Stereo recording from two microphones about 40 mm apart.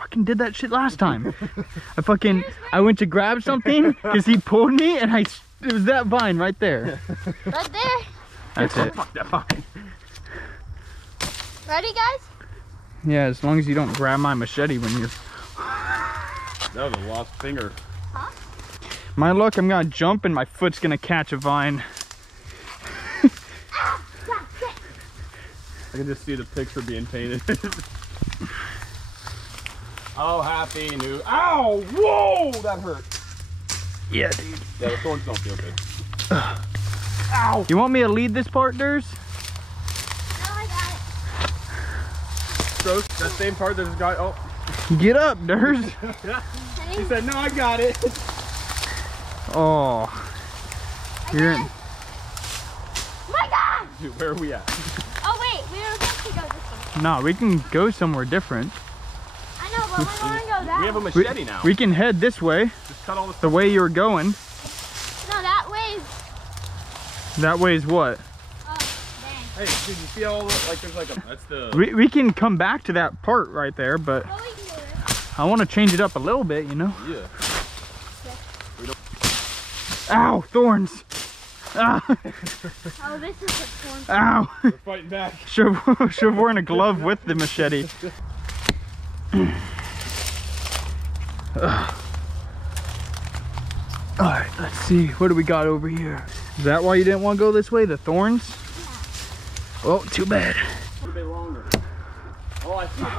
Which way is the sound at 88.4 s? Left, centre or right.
Centre.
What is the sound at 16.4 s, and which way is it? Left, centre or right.
Goose, left.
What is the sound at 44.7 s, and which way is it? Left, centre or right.
Speech, centre.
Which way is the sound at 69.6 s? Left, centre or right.
Centre.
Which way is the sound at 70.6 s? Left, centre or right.
Left.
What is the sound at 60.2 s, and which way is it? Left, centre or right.
Speech, centre.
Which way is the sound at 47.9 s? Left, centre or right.
Centre.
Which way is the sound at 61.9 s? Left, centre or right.
Centre.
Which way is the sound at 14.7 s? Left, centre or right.
Centre.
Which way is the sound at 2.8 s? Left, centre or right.
Centre.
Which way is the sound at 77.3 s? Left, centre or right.
Centre.